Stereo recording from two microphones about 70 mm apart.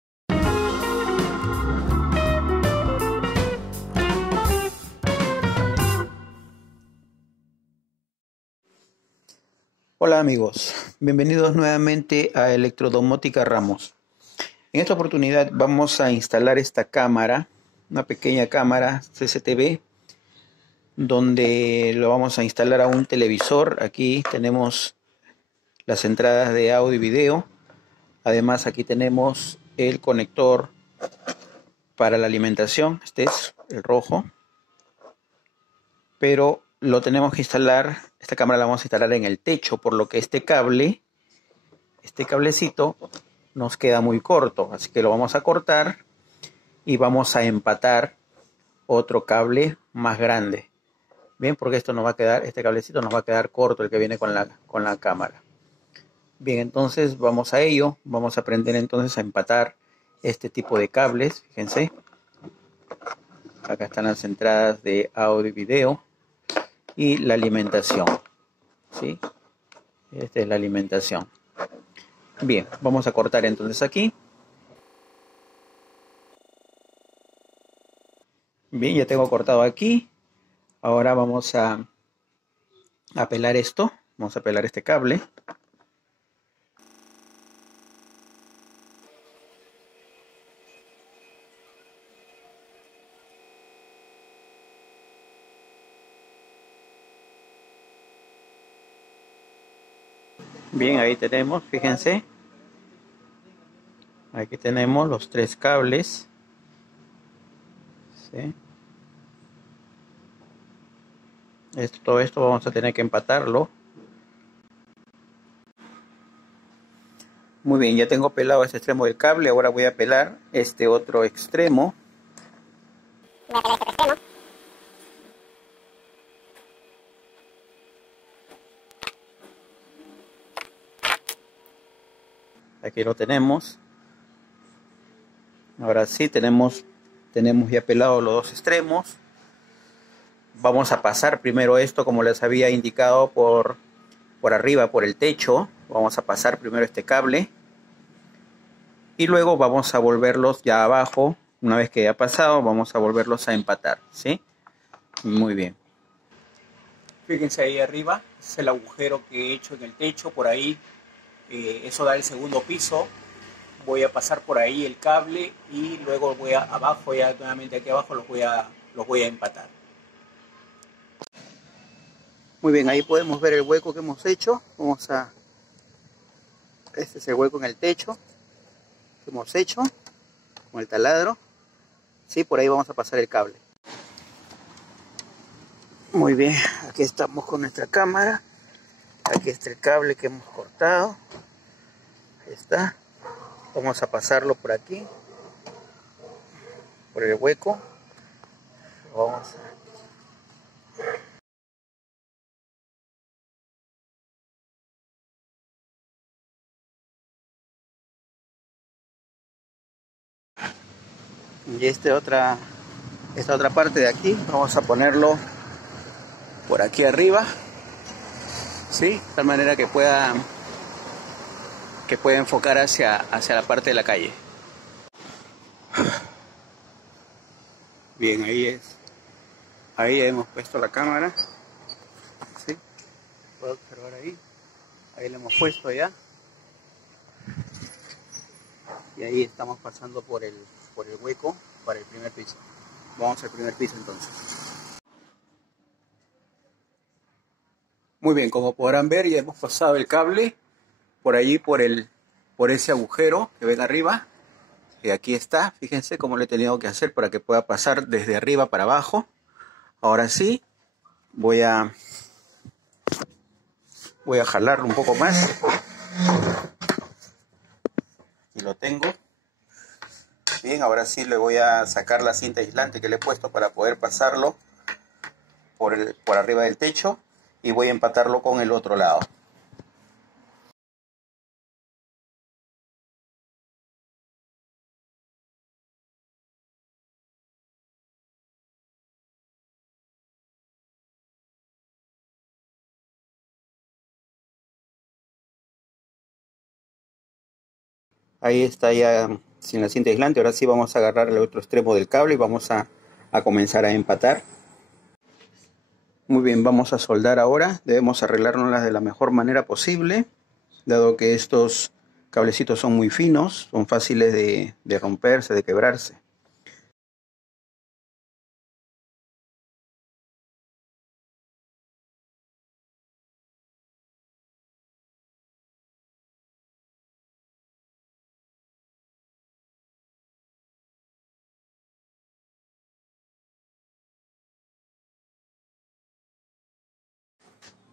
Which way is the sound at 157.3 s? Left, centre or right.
Left.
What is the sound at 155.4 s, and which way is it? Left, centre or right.
Speech, centre.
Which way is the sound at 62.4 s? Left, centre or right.
Left.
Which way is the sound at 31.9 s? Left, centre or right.
Left.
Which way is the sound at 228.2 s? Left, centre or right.
Right.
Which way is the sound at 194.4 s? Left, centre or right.
Right.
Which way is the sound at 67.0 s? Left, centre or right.
Left.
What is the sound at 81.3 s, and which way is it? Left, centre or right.
Speech, left.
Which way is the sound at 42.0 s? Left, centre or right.
Left.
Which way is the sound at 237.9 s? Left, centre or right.
Right.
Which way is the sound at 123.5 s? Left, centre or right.
Centre.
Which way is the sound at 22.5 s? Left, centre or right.
Left.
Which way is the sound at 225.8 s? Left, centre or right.
Right.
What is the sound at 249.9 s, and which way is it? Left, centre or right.
Speech, right.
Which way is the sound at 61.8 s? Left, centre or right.
Left.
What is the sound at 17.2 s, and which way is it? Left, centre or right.
Speech, left.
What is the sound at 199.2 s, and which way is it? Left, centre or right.
Speech, right.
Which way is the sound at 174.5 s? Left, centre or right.
Left.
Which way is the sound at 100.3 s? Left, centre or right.
Left.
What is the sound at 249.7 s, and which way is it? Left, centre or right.
Speech, right.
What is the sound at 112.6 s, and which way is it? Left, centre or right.
Speech, left.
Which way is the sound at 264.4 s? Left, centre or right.
Right.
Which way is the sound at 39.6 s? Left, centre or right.
Left.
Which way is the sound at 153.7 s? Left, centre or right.
Centre.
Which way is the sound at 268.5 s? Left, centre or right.
Right.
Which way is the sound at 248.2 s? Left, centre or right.
Right.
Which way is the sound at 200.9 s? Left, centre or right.
Right.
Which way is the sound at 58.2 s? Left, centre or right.
Left.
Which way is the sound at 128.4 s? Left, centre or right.
Centre.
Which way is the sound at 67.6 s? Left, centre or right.
Left.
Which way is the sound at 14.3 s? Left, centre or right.
Left.